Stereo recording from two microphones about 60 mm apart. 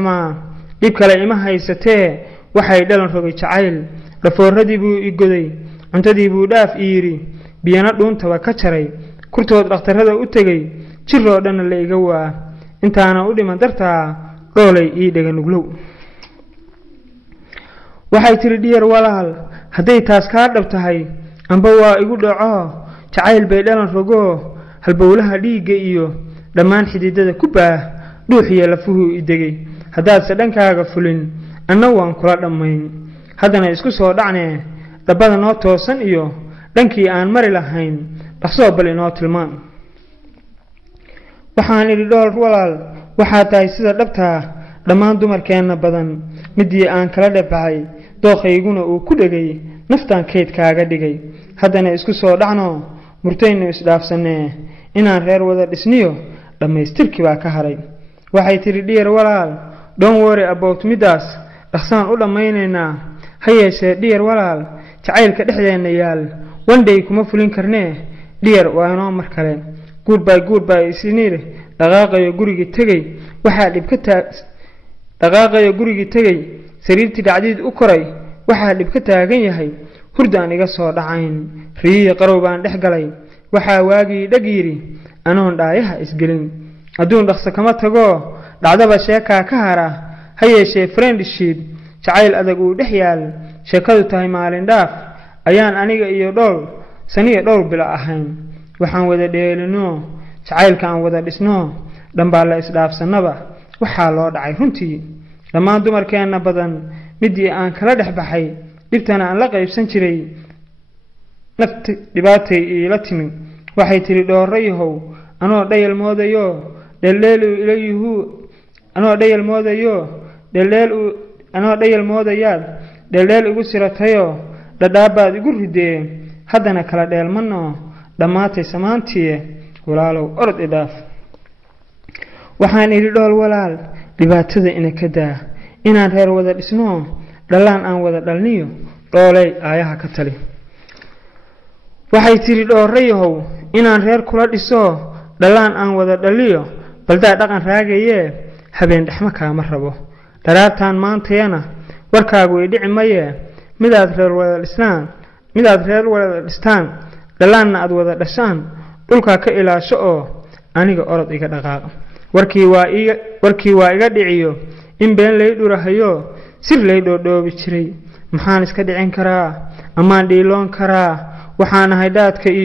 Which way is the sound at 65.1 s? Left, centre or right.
Centre.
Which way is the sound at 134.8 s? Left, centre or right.
Centre.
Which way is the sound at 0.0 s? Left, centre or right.
Centre.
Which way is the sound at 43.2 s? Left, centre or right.
Centre.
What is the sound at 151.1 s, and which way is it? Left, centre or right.
A man's voice, centre.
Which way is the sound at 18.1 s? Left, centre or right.
Centre.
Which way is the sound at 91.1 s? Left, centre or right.
Centre.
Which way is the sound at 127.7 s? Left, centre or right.
Centre.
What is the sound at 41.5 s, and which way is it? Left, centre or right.
A man's voice, centre.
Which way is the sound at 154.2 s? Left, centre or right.
Centre.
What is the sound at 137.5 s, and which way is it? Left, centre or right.
A man's voice, centre.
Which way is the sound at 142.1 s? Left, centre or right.
Centre.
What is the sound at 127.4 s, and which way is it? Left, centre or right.
A man's voice, centre.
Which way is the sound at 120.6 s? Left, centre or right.
Centre.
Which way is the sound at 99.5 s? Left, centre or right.
Centre.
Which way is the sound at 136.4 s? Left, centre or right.
Right.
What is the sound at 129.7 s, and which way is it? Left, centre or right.
A man's voice, centre.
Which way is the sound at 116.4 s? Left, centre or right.
Centre.